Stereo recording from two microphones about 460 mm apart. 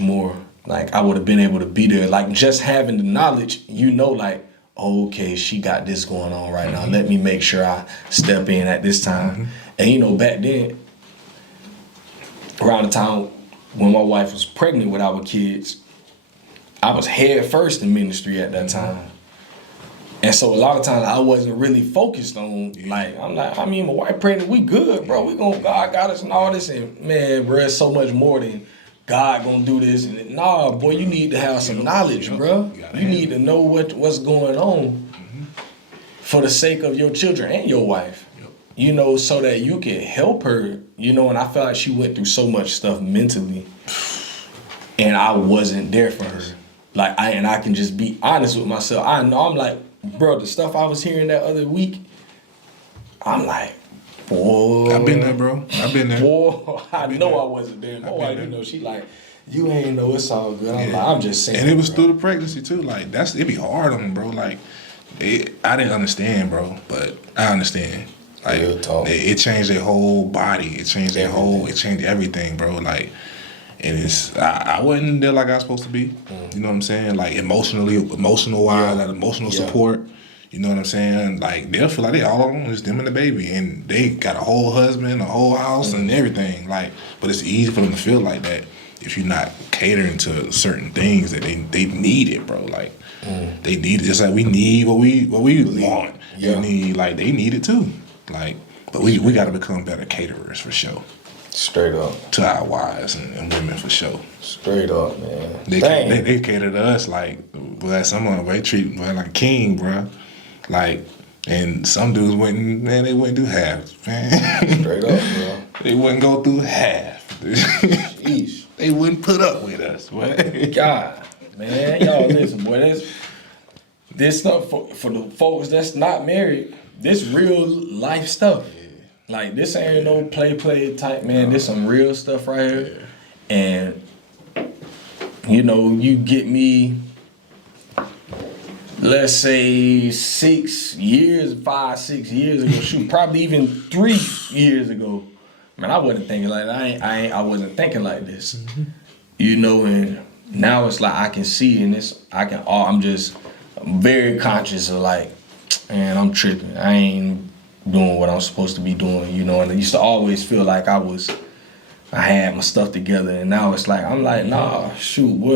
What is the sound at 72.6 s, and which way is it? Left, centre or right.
Speech, left.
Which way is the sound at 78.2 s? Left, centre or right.
Left.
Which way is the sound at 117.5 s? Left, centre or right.
Left.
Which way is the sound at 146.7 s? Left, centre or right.
Right.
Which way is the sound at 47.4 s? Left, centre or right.
Right.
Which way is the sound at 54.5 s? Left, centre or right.
Right.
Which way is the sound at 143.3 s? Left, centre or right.
Right.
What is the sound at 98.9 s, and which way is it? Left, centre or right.
A man's voice, left.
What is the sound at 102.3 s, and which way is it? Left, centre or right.
Speech, left.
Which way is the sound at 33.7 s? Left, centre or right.
Right.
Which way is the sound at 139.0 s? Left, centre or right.
Right.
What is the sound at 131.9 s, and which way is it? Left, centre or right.
Speech, right.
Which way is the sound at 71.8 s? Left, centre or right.
Left.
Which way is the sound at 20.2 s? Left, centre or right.
Right.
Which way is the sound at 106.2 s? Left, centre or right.
Left.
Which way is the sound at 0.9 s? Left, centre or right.
Right.